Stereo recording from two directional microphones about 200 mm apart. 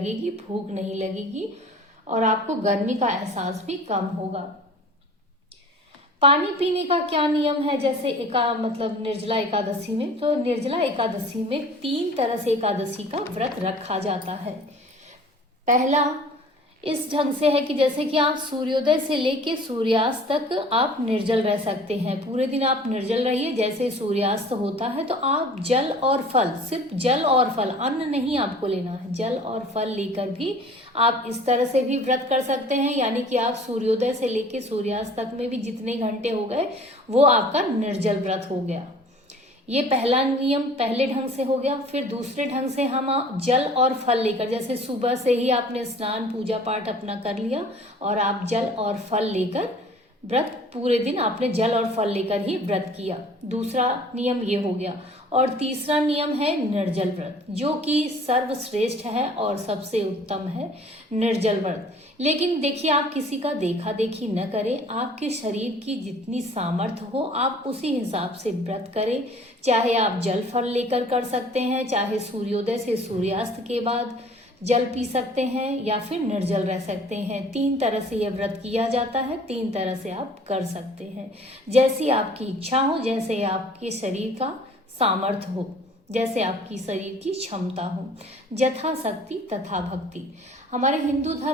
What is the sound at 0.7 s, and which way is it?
A woman's voice, 35° right (ahead or behind).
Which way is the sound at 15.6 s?
40° right (ahead or behind).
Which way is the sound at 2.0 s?
35° right (ahead or behind).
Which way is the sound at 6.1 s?
30° right (ahead or behind).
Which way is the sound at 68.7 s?
30° right (ahead or behind).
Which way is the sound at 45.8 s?
30° right (ahead or behind).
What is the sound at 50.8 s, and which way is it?
A woman's voice, 30° right (ahead or behind).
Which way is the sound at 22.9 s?
30° right (ahead or behind).